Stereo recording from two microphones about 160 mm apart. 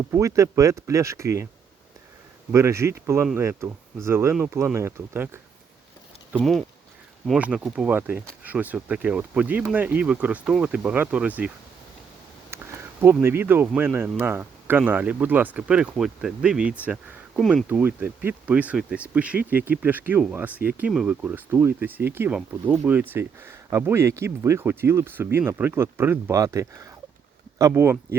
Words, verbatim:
Купуйте пет-пляшки. Бережіть планету, зелену планету, так? Тому можна купувати щось от таке от подібне і використовувати багато разів. Повне відео в мене на каналі. Будь ласка, переходьте, дивіться, коментуйте, підписуйтесь, пишіть, які пляшки у вас, якими ви користуєтесь, які вам подобаються, або які б ви хотіли б собі, наприклад, придбати. Або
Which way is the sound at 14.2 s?
15° right (ahead or behind).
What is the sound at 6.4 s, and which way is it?
Speech, centre (ahead or behind).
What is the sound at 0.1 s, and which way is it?
Speech, 20° right (ahead or behind).